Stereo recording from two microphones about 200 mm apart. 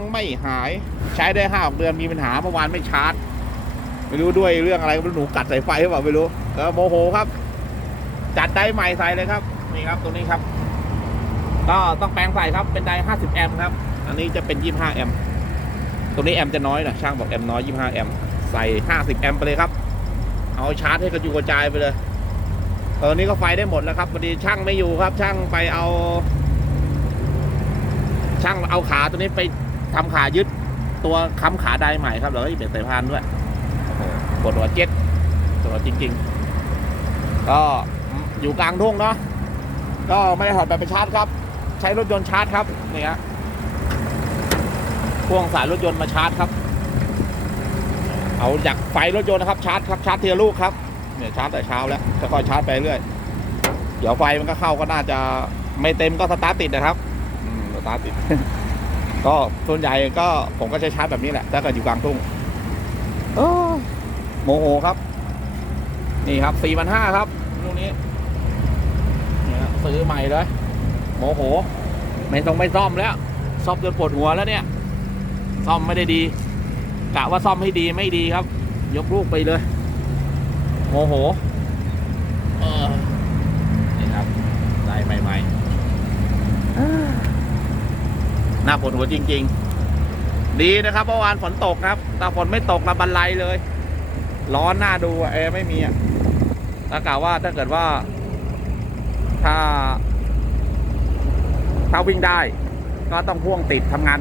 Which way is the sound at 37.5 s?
5° left (ahead or behind).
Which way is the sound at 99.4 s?
10° left (ahead or behind).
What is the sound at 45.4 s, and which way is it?
Speech, centre (ahead or behind).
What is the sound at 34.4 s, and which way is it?
Speech, 5° left (ahead or behind).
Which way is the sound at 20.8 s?
Centre (ahead or behind).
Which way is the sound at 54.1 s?
5° left (ahead or behind).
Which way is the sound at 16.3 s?
Centre (ahead or behind).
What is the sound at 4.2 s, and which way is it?
Speech, centre (ahead or behind).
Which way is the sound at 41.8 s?
15° left (ahead or behind).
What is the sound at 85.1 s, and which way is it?
Vehicle, 5° left (ahead or behind).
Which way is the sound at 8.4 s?
Centre (ahead or behind).